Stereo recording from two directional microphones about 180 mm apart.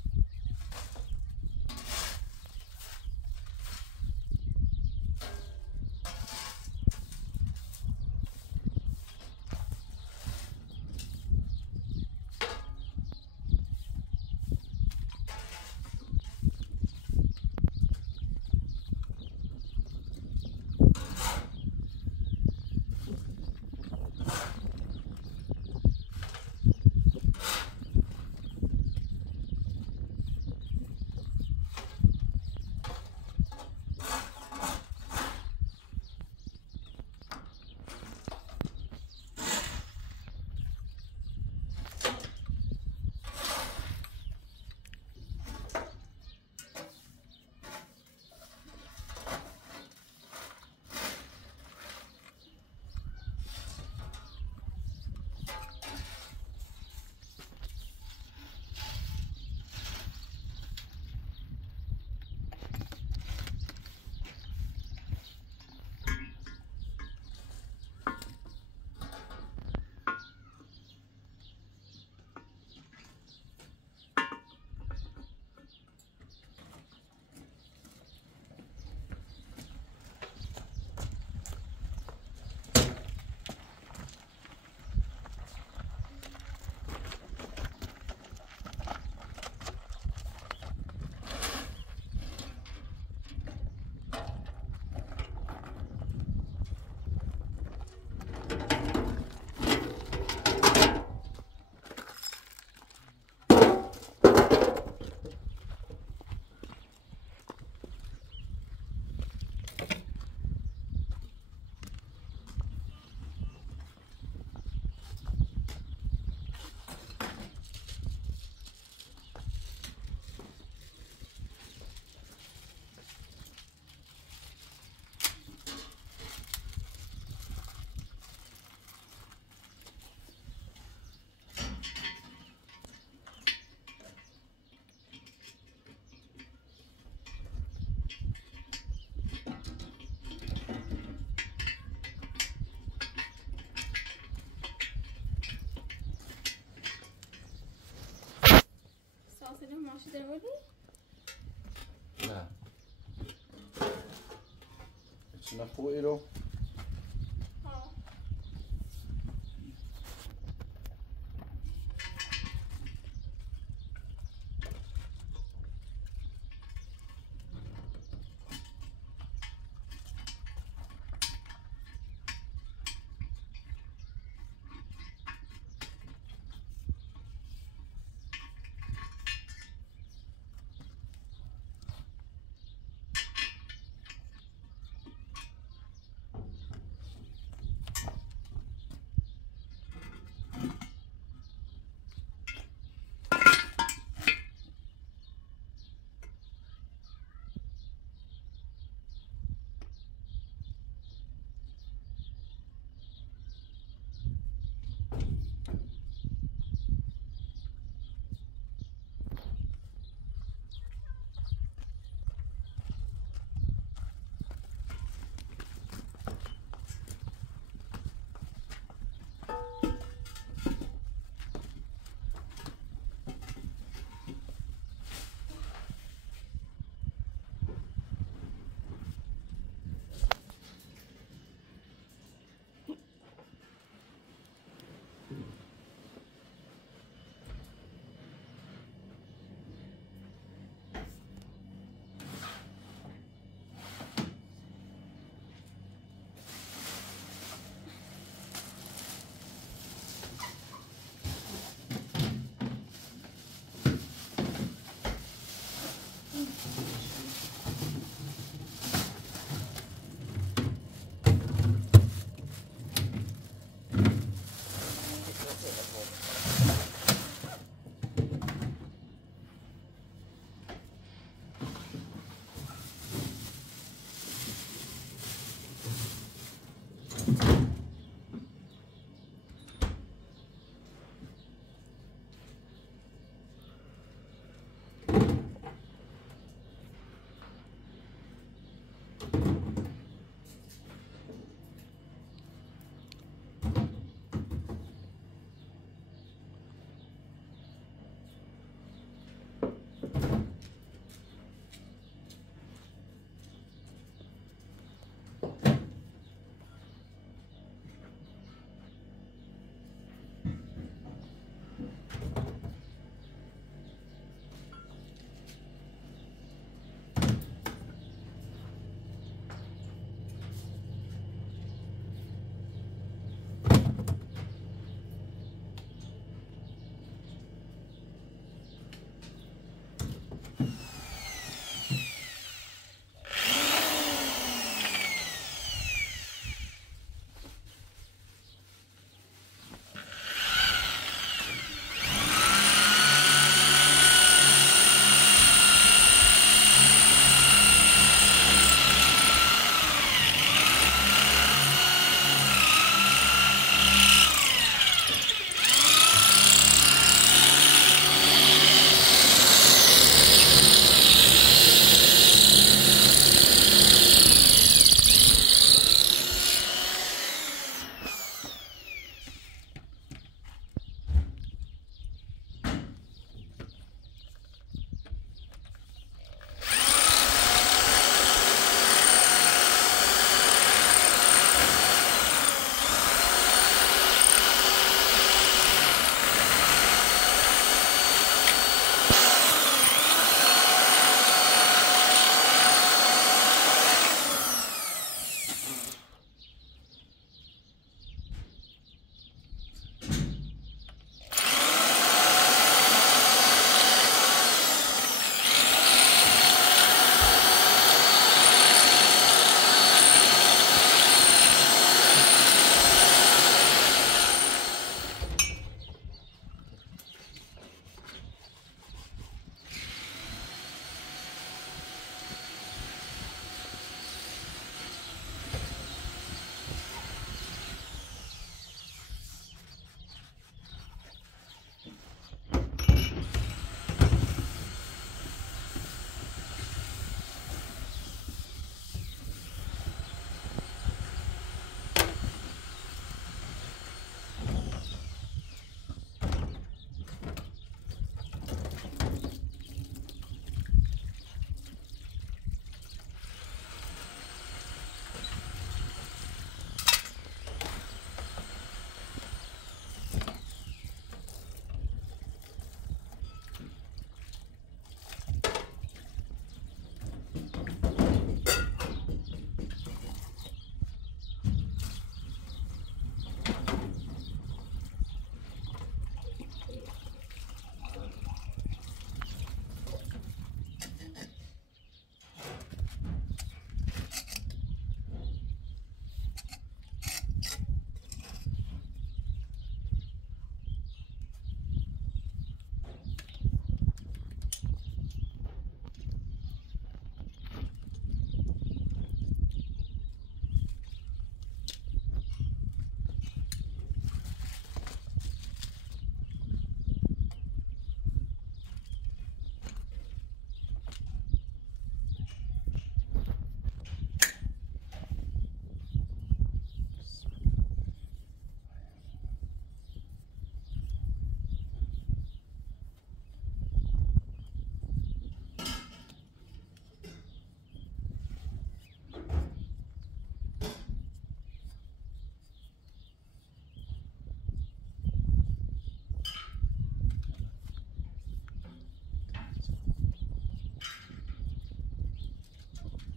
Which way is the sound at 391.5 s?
20° left (ahead or behind).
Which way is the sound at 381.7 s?
50° left (ahead or behind).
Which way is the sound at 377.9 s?
20° left (ahead or behind).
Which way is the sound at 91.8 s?
10° right (ahead or behind).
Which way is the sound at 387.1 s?
55° left (ahead or behind).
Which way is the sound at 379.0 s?
45° left (ahead or behind).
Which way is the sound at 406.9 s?
30° left (ahead or behind).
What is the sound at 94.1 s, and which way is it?
Clip-clop, 5° right (ahead or behind).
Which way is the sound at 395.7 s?
15° left (ahead or behind).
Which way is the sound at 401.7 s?
10° left (ahead or behind).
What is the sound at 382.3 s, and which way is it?
Tools, 40° left (ahead or behind).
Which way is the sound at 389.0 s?
15° left (ahead or behind).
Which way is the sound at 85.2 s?
Centre (ahead or behind).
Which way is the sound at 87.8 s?
Centre (ahead or behind).